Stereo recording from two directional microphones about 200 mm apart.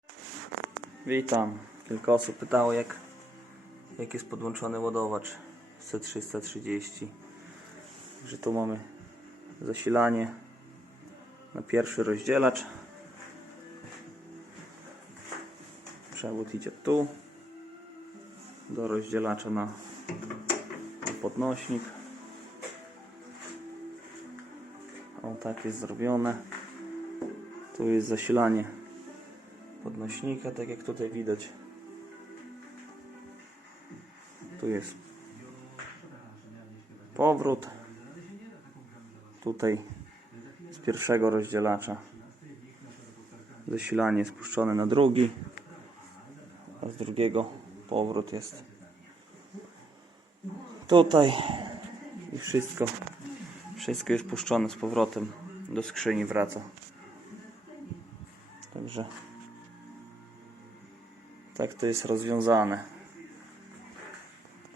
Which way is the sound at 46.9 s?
30° right (ahead or behind).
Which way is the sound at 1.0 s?
10° right (ahead or behind).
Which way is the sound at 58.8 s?
25° right (ahead or behind).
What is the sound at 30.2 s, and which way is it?
Speech, 10° right (ahead or behind).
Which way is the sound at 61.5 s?
15° right (ahead or behind).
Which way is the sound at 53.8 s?
Centre (ahead or behind).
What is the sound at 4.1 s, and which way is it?
Speech, 5° right (ahead or behind).